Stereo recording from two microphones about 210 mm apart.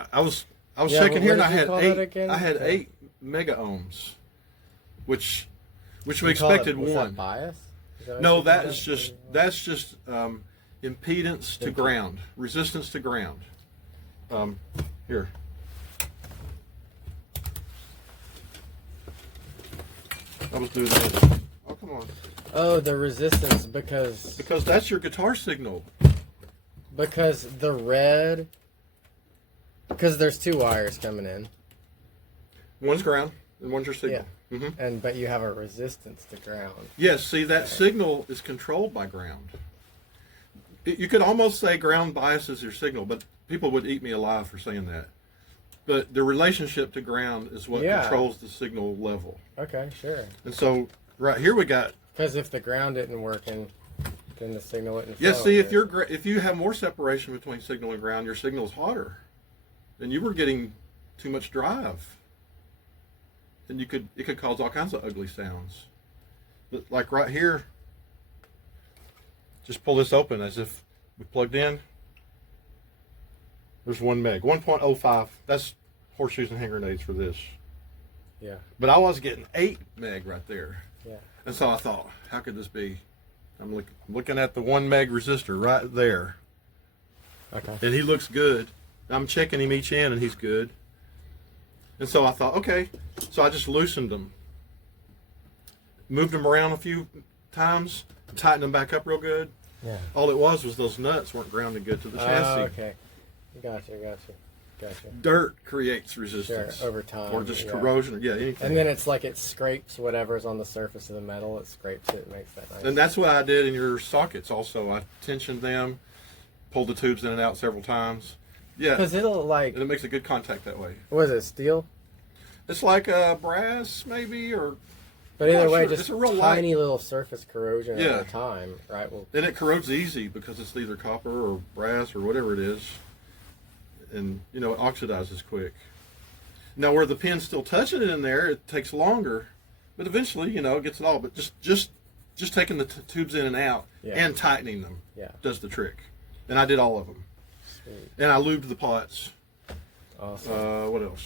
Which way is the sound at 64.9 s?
55° right (ahead or behind).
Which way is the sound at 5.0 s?
60° right (ahead or behind).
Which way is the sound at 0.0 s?
55° right (ahead or behind).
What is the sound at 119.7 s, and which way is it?
Speech, 55° right (ahead or behind).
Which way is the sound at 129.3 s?
55° right (ahead or behind).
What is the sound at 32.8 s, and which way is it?
Speech, 55° right (ahead or behind).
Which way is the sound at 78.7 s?
55° right (ahead or behind).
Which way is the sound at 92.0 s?
60° right (ahead or behind).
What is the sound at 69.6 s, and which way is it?
Speech, 60° right (ahead or behind).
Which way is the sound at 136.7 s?
55° right (ahead or behind).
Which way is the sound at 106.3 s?
25° right (ahead or behind).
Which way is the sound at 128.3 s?
30° right (ahead or behind).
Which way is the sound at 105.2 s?
55° right (ahead or behind).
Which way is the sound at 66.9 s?
60° right (ahead or behind).